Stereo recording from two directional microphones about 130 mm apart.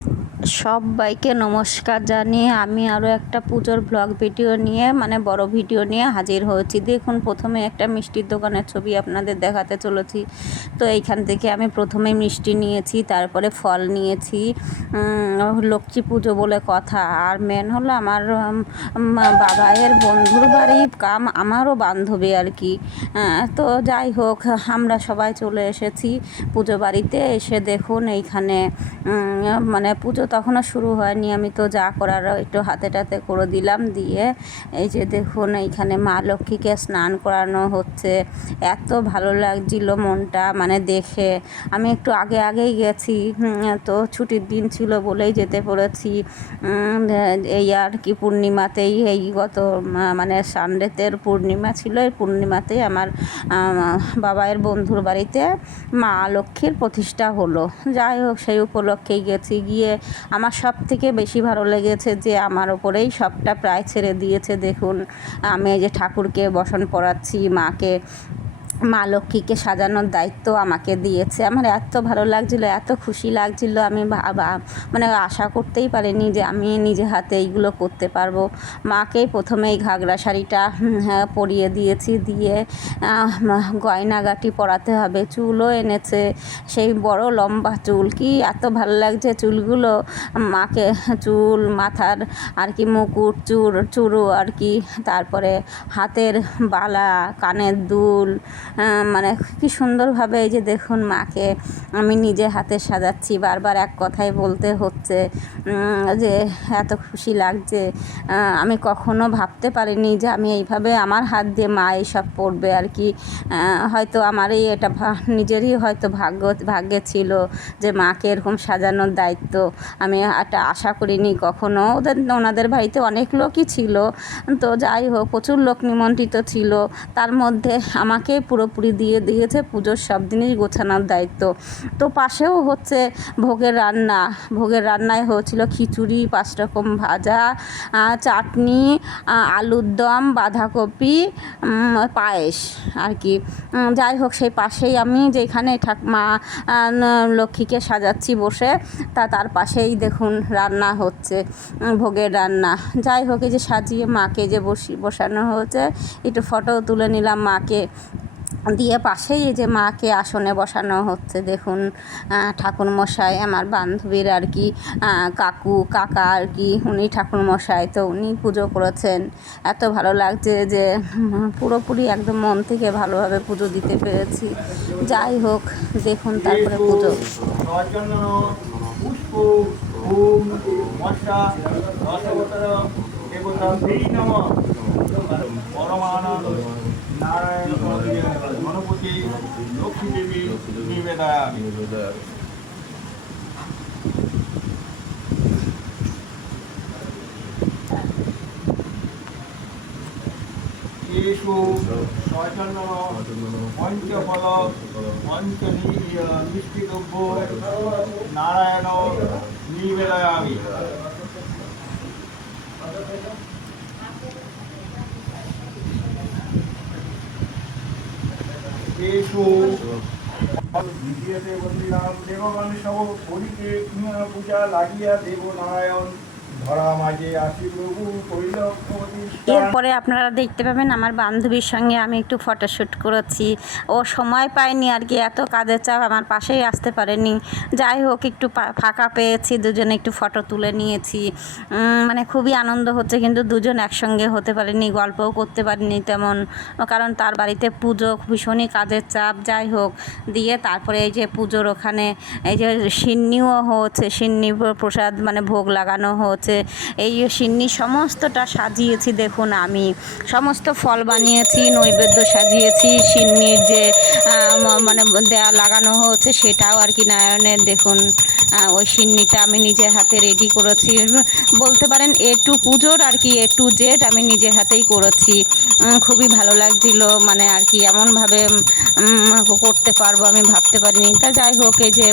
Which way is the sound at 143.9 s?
30° left (ahead or behind).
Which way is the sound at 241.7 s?
25° left (ahead or behind).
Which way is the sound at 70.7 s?
30° left (ahead or behind).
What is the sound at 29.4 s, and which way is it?
Speech, 30° left (ahead or behind).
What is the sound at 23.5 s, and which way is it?
Speech, 40° left (ahead or behind).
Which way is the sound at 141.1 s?
40° left (ahead or behind).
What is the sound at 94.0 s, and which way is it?
A woman's voice, 35° left (ahead or behind).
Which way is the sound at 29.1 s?
15° left (ahead or behind).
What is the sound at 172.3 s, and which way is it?
A woman's voice, 15° left (ahead or behind).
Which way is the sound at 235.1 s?
45° left (ahead or behind).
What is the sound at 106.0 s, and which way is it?
A woman's voice, 30° left (ahead or behind).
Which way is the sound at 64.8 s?
20° left (ahead or behind).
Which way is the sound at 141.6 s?
15° left (ahead or behind).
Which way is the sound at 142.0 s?
40° left (ahead or behind).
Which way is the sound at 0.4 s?
60° left (ahead or behind).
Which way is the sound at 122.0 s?
35° left (ahead or behind).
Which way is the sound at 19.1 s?
40° left (ahead or behind).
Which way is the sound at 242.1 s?
45° left (ahead or behind).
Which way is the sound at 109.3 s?
30° left (ahead or behind).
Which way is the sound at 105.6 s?
10° left (ahead or behind).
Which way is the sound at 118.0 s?
25° left (ahead or behind).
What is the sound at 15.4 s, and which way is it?
Speech, 35° left (ahead or behind).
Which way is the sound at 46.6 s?
15° left (ahead or behind).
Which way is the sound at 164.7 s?
30° left (ahead or behind).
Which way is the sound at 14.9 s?
20° left (ahead or behind).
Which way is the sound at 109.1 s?
10° left (ahead or behind).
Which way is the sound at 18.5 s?
20° left (ahead or behind).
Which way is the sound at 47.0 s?
35° left (ahead or behind).